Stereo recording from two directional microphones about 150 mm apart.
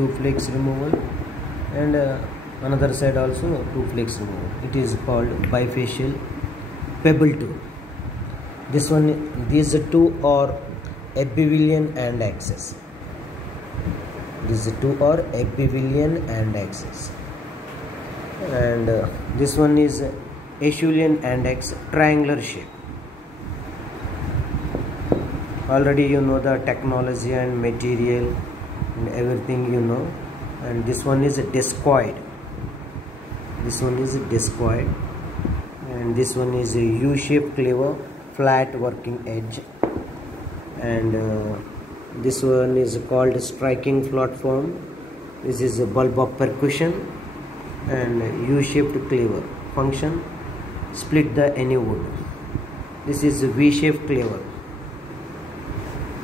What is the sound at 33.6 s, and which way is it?
Speech, 15° left (ahead or behind).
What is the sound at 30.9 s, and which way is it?
Speech, 10° left (ahead or behind).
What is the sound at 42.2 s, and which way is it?
Speech, centre (ahead or behind).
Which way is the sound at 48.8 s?
Centre (ahead or behind).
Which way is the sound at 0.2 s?
15° left (ahead or behind).